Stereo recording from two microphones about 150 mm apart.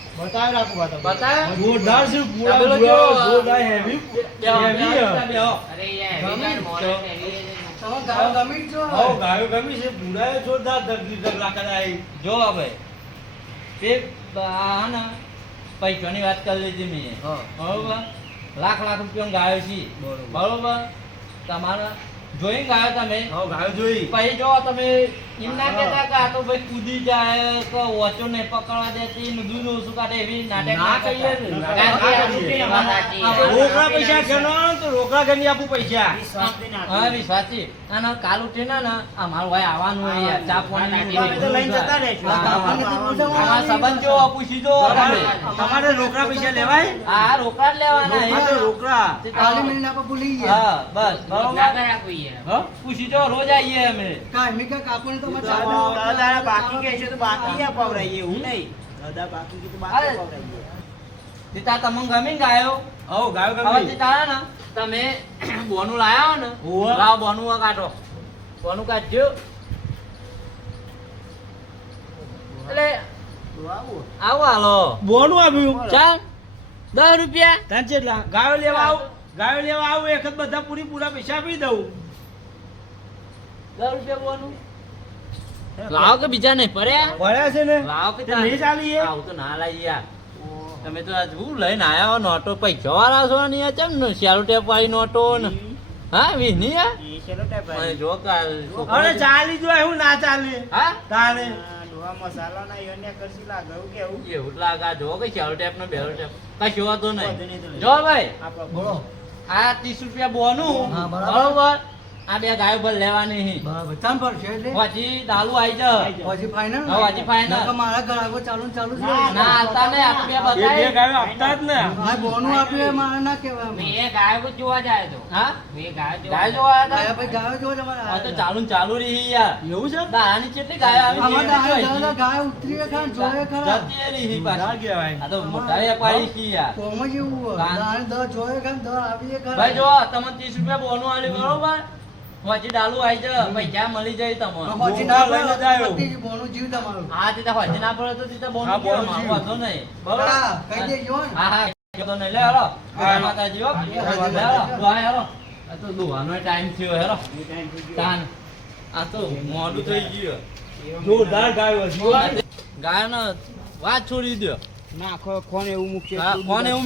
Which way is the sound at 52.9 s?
50° left (ahead or behind).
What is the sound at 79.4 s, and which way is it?
A man's voice, 5° right (ahead or behind).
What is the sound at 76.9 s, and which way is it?
A man's voice, 60° left (ahead or behind).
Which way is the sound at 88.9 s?
15° left (ahead or behind).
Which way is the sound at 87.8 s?
15° left (ahead or behind).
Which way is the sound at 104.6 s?
15° left (ahead or behind).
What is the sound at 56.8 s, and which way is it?
Speech, 15° left (ahead or behind).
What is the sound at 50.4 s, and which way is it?
Speech, 25° left (ahead or behind).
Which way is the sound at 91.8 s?
20° left (ahead or behind).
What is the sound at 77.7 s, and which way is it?
Speech, 55° right (ahead or behind).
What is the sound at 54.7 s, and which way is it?
Speech, 30° right (ahead or behind).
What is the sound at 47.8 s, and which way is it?
Speech, 30° left (ahead or behind).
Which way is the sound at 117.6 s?
15° right (ahead or behind).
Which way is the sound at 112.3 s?
30° left (ahead or behind).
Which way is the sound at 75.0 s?
35° right (ahead or behind).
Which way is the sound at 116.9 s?
25° left (ahead or behind).